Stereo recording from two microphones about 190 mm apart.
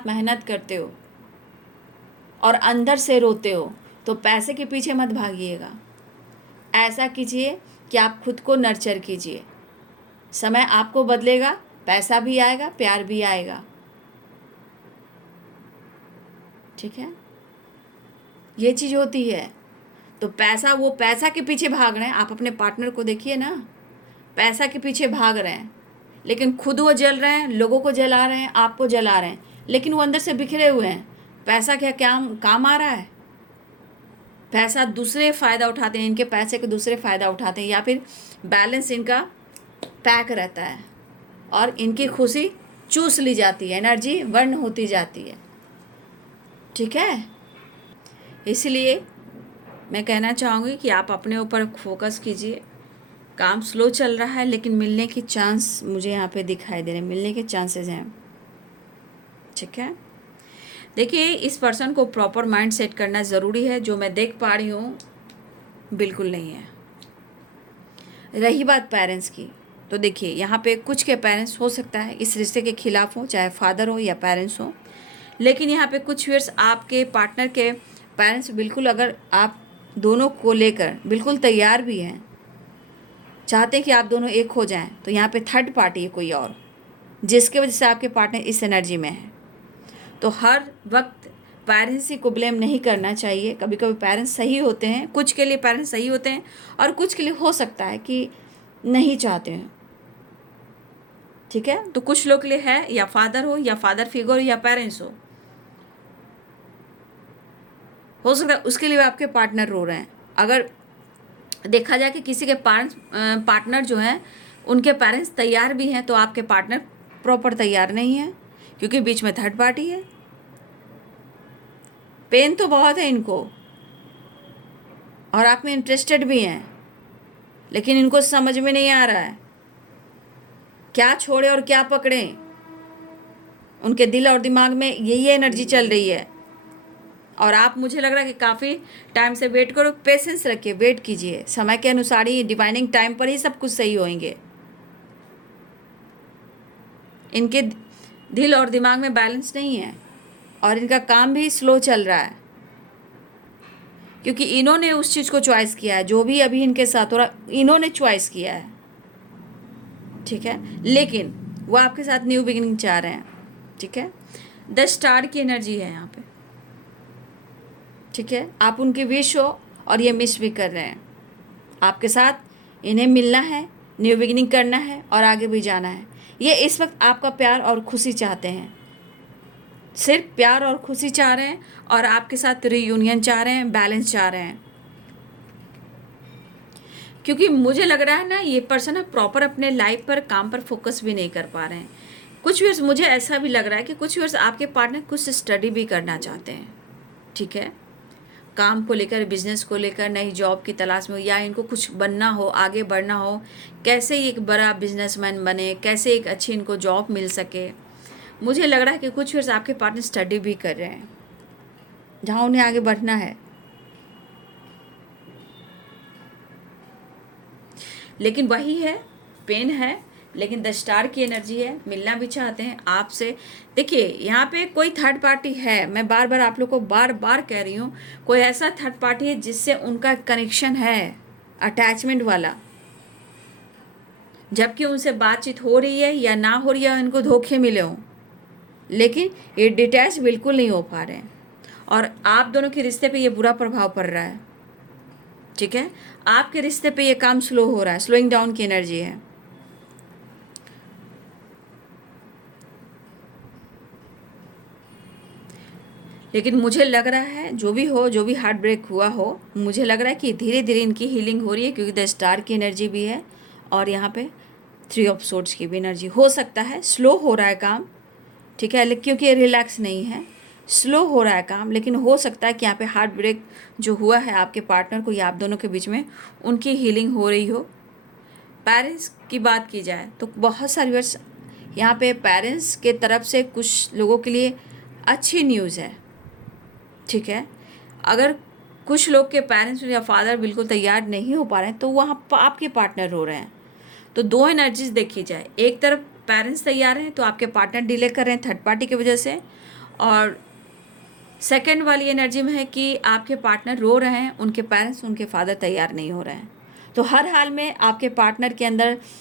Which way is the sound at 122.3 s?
45° right (ahead or behind).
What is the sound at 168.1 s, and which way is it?
A woman's voice, 45° right (ahead or behind).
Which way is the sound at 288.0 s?
55° right (ahead or behind).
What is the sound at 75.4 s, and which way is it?
A woman's voice, 65° right (ahead or behind).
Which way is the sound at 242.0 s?
70° right (ahead or behind).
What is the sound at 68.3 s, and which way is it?
A woman's voice, 50° right (ahead or behind).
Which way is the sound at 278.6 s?
50° right (ahead or behind).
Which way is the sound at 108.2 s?
65° right (ahead or behind).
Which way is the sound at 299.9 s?
70° right (ahead or behind).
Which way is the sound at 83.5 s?
45° right (ahead or behind).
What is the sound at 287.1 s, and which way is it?
Speech, 45° right (ahead or behind).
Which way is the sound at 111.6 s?
65° right (ahead or behind).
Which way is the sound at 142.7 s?
45° right (ahead or behind).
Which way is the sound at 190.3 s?
70° right (ahead or behind).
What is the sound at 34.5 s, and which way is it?
A woman's voice, 45° right (ahead or behind).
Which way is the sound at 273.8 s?
55° right (ahead or behind).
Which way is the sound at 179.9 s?
40° right (ahead or behind).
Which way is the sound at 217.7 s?
60° right (ahead or behind).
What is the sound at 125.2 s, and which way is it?
A woman's voice, 45° right (ahead or behind).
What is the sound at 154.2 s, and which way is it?
A woman's voice, 50° right (ahead or behind).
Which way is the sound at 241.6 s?
50° right (ahead or behind).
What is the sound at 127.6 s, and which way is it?
A woman's voice, 45° right (ahead or behind).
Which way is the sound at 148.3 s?
65° right (ahead or behind).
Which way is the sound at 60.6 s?
55° right (ahead or behind).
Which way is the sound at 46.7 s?
40° right (ahead or behind).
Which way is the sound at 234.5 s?
60° right (ahead or behind).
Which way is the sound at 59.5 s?
40° right (ahead or behind).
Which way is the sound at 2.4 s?
35° right (ahead or behind).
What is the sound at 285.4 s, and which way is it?
Speech, 45° right (ahead or behind).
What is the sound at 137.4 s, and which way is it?
A woman's voice, 45° right (ahead or behind).